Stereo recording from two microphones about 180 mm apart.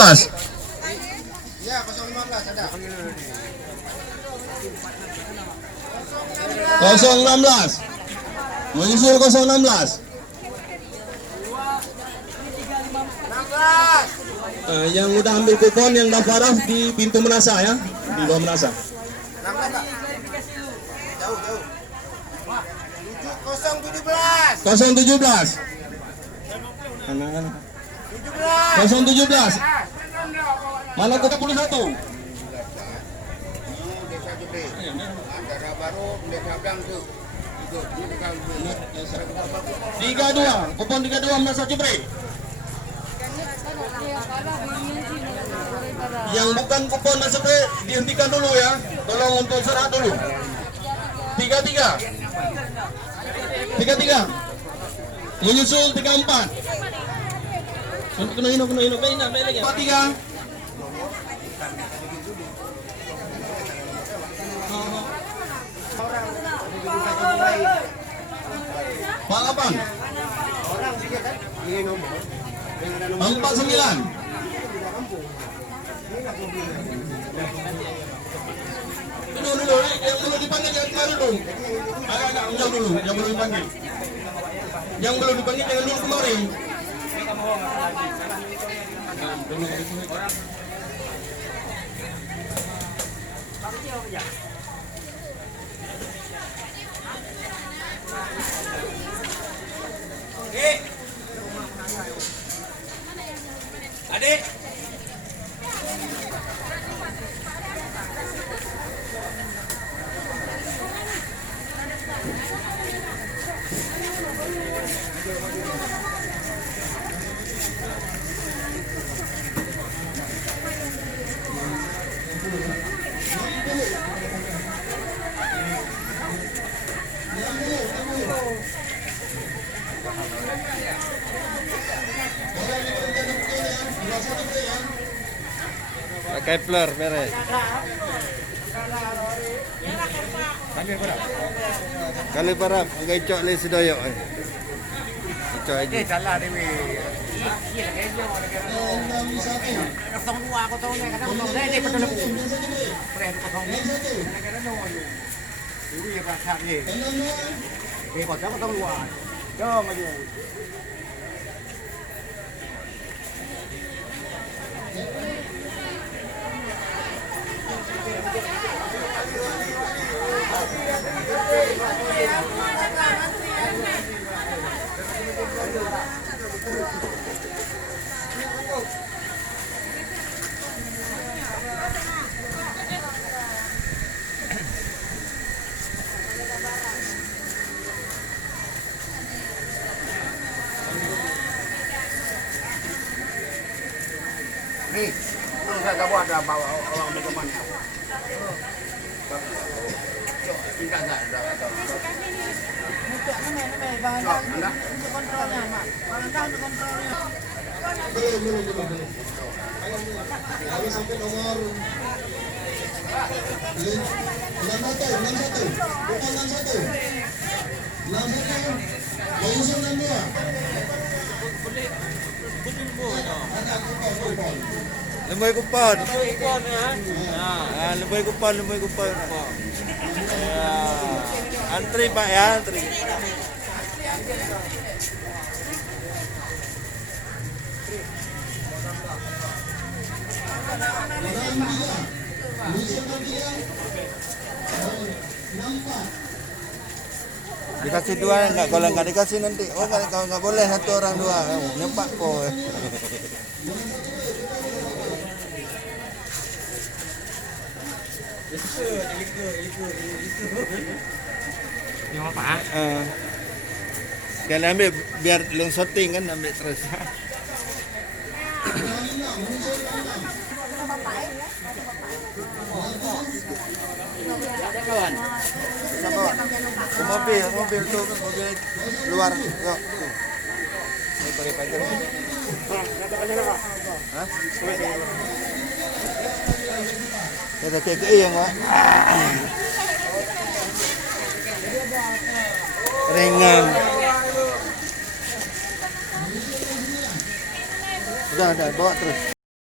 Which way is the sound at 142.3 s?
20° left (ahead or behind).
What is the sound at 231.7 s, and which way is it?
Speech, 10° left (ahead or behind).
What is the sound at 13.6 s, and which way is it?
Speech, 20° left (ahead or behind).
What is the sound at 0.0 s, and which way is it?
Speech, 30° left (ahead or behind).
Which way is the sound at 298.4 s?
35° left (ahead or behind).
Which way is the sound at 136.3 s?
Centre (ahead or behind).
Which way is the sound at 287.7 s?
35° left (ahead or behind).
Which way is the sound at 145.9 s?
Centre (ahead or behind).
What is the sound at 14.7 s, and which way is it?
Speech, 50° right (ahead or behind).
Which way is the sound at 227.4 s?
15° left (ahead or behind).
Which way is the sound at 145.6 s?
20° left (ahead or behind).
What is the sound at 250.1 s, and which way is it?
Speech, 15° right (ahead or behind).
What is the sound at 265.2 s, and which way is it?
A man's voice, 45° left (ahead or behind).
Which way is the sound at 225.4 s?
15° left (ahead or behind).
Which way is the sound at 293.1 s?
45° left (ahead or behind).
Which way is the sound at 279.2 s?
20° right (ahead or behind).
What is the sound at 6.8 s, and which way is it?
Speech, 20° left (ahead or behind).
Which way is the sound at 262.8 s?
10° left (ahead or behind).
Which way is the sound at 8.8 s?
10° right (ahead or behind).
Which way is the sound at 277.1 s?
15° left (ahead or behind).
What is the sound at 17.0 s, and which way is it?
Speech, 50° right (ahead or behind).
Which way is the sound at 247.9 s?
5° left (ahead or behind).